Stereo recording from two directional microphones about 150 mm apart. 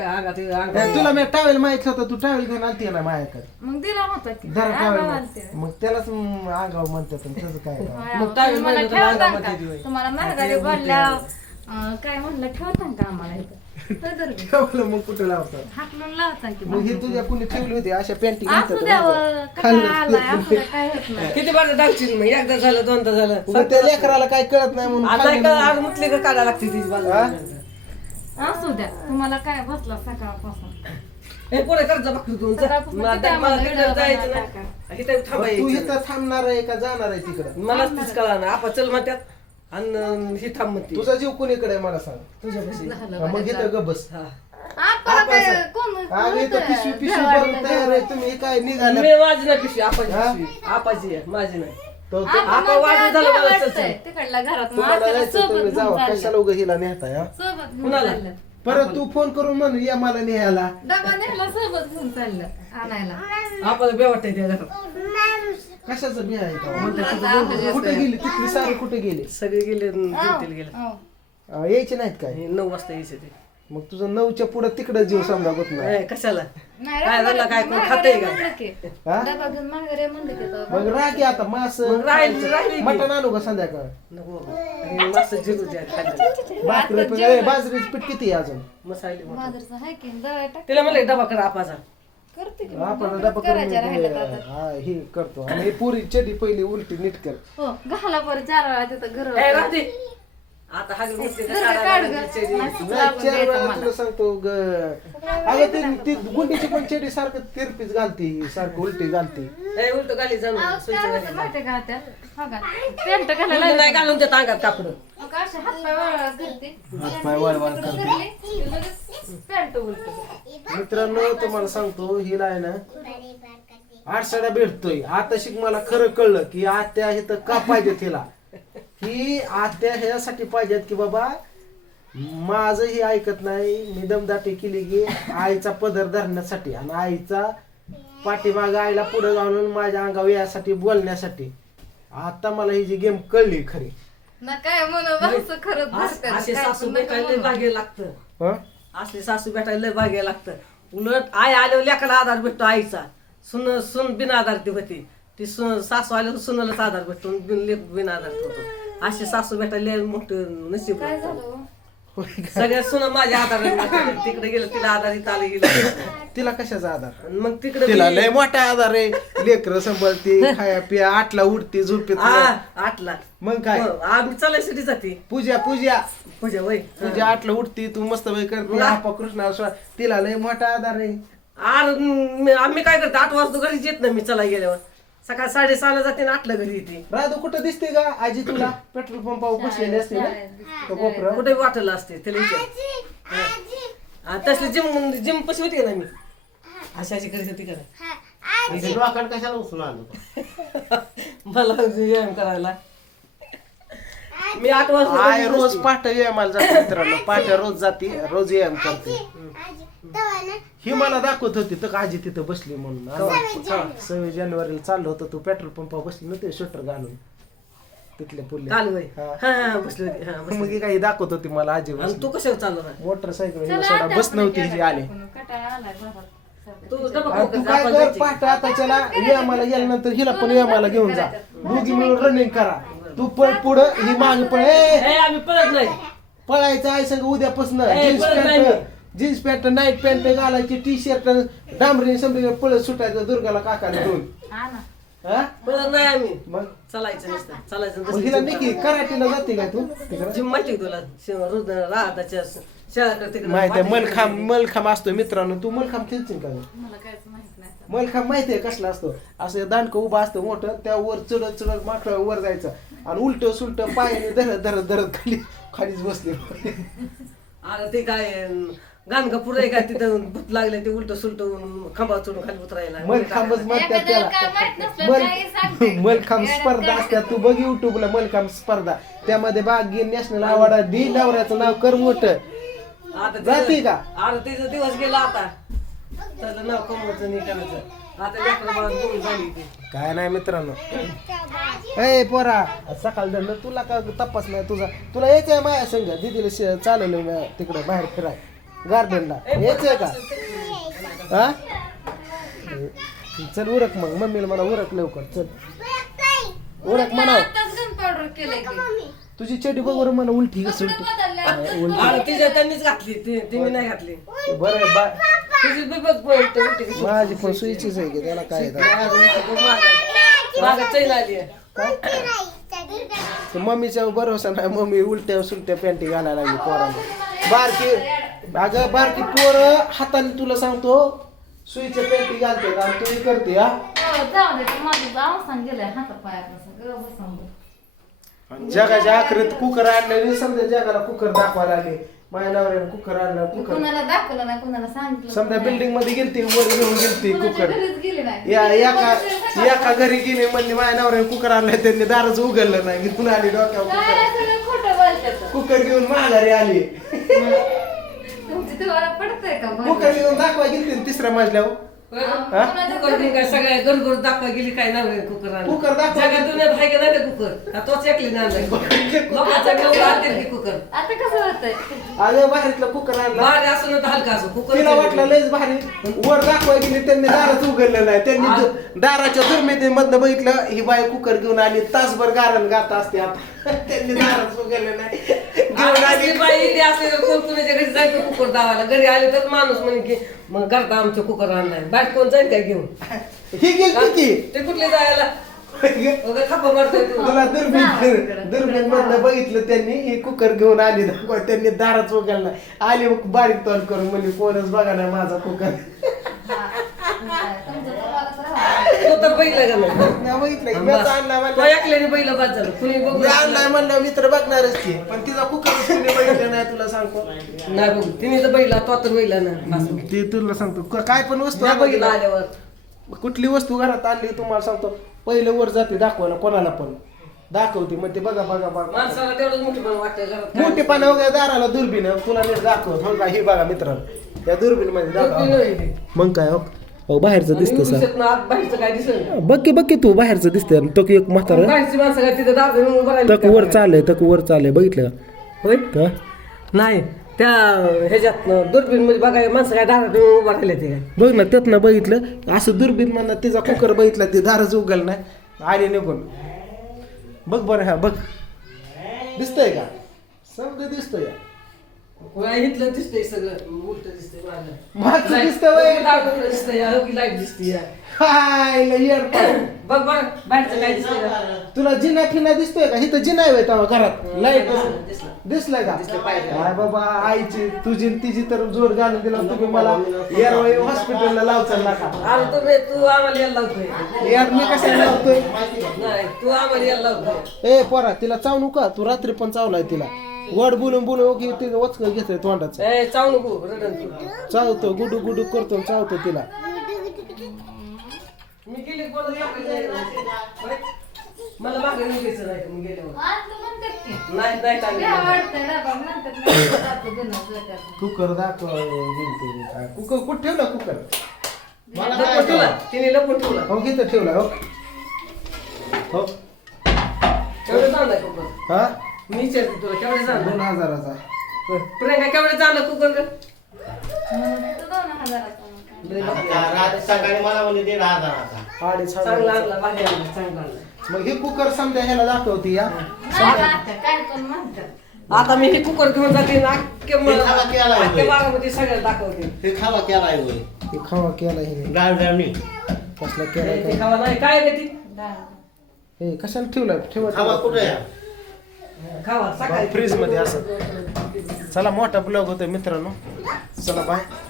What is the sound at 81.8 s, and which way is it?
Speech, centre (ahead or behind).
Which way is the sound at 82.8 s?
20° right (ahead or behind).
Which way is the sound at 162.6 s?
5° left (ahead or behind).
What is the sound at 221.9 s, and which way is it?
Speech, 40° left (ahead or behind).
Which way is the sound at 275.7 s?
35° right (ahead or behind).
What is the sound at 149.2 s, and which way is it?
Speech, 15° left (ahead or behind).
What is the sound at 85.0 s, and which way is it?
Speech, 55° left (ahead or behind).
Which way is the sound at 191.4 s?
15° left (ahead or behind).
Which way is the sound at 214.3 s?
15° right (ahead or behind).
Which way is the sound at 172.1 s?
25° left (ahead or behind).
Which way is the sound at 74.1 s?
20° right (ahead or behind).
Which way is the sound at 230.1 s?
35° right (ahead or behind).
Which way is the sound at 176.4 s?
15° left (ahead or behind).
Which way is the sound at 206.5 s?
15° left (ahead or behind).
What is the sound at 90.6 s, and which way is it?
A woman's voice, 5° right (ahead or behind).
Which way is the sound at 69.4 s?
5° left (ahead or behind).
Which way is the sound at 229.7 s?
15° right (ahead or behind).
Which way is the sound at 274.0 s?
90° left.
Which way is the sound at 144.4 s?
30° left (ahead or behind).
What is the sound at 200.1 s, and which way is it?
Speech, 45° left (ahead or behind).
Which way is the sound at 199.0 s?
25° left (ahead or behind).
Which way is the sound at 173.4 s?
5° right (ahead or behind).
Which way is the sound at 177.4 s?
Centre (ahead or behind).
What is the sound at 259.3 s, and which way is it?
Speech, 25° right (ahead or behind).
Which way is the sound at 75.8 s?
5° left (ahead or behind).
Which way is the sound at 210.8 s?
10° right (ahead or behind).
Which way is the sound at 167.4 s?
15° left (ahead or behind).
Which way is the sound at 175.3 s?
5° right (ahead or behind).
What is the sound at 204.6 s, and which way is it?
Speech, 10° left (ahead or behind).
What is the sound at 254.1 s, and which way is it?
Speech, 5° right (ahead or behind).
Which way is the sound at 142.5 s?
20° left (ahead or behind).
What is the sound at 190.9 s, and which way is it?
Speech, 5° right (ahead or behind).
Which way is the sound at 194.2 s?
15° left (ahead or behind).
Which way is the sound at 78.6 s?
45° left (ahead or behind).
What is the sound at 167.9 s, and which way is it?
A woman's voice, centre (ahead or behind).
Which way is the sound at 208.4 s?
5° left (ahead or behind).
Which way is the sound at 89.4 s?
30° left (ahead or behind).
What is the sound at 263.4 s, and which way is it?
Speech, 15° right (ahead or behind).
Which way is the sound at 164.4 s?
15° left (ahead or behind).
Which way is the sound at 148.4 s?
20° right (ahead or behind).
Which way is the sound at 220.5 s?
20° right (ahead or behind).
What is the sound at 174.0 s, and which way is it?
A woman's voice, 20° left (ahead or behind).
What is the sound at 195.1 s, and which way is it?
A woman's voice, 30° left (ahead or behind).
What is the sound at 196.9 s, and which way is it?
A woman's voice, 25° left (ahead or behind).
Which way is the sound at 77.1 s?
Centre (ahead or behind).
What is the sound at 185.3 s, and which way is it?
A woman's voice, 15° left (ahead or behind).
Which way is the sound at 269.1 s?
5° right (ahead or behind).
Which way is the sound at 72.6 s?
10° left (ahead or behind).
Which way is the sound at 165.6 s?
Centre (ahead or behind).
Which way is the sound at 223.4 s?
10° left (ahead or behind).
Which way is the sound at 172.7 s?
10° left (ahead or behind).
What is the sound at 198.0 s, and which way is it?
Babbling, 5° left (ahead or behind).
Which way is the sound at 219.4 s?
5° left (ahead or behind).